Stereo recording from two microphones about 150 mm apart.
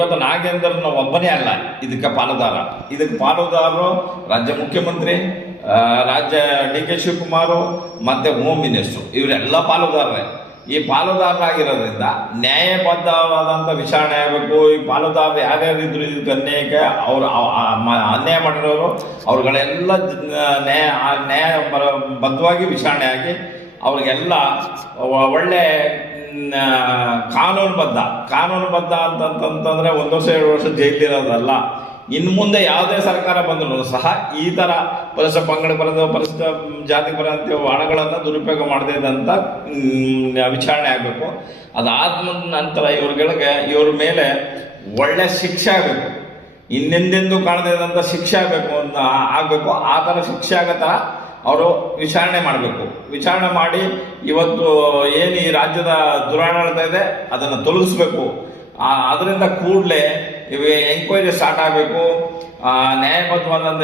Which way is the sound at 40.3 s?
15° left (ahead or behind).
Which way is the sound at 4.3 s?
15° left (ahead or behind).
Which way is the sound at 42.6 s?
15° left (ahead or behind).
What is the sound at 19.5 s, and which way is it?
A man's voice, 15° left (ahead or behind).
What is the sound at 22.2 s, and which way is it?
A man's voice, 10° left (ahead or behind).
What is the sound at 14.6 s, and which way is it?
A man's voice, 10° left (ahead or behind).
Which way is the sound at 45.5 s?
15° left (ahead or behind).